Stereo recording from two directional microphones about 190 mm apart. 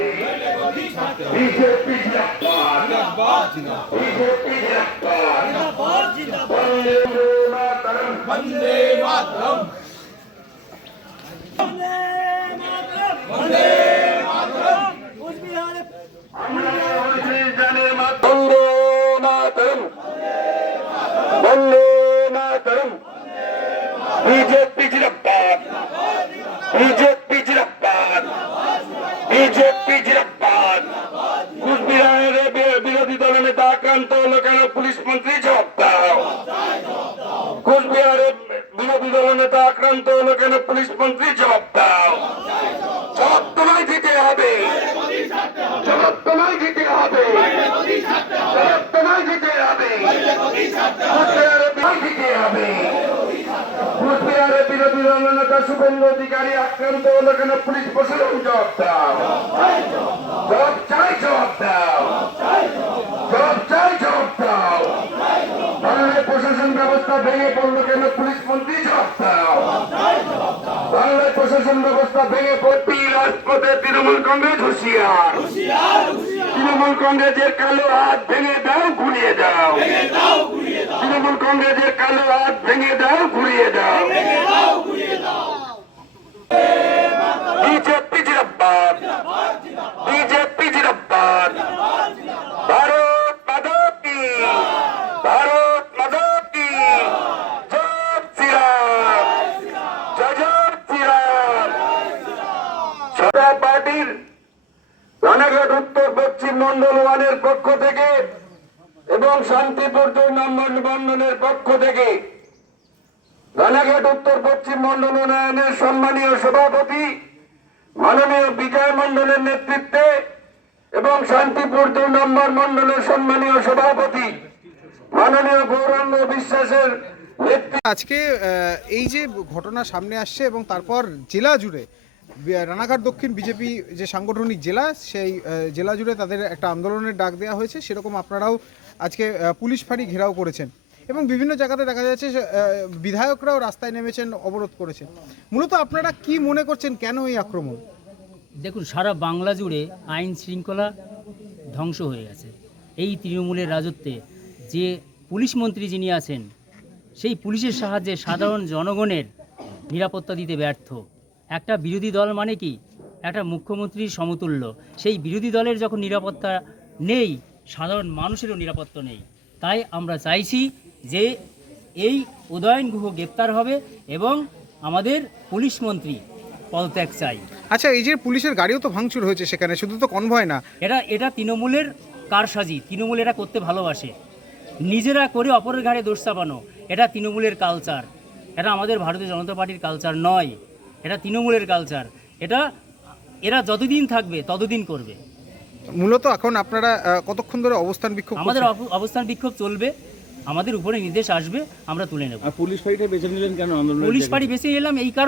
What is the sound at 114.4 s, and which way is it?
A man's voice, 25° right (ahead or behind).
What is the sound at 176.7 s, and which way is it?
Speech, 10° right (ahead or behind).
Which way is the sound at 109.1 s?
30° right (ahead or behind).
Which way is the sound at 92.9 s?
Centre (ahead or behind).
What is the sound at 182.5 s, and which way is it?
Speech, 10° right (ahead or behind).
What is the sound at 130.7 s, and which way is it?
Speech, 35° left (ahead or behind).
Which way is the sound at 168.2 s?
25° left (ahead or behind).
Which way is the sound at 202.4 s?
35° left (ahead or behind).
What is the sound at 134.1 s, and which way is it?
Speech, 30° left (ahead or behind).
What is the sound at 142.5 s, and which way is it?
Speech, 25° left (ahead or behind).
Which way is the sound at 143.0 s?
15° left (ahead or behind).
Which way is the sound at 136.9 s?
25° left (ahead or behind).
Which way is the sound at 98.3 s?
Centre (ahead or behind).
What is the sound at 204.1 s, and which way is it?
Speech, 10° right (ahead or behind).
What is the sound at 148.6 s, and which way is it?
Speech, centre (ahead or behind).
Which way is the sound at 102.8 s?
5° right (ahead or behind).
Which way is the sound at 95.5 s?
45° right (ahead or behind).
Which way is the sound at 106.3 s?
15° right (ahead or behind).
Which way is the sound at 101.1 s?
Centre (ahead or behind).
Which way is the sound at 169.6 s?
Centre (ahead or behind).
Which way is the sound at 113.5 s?
25° right (ahead or behind).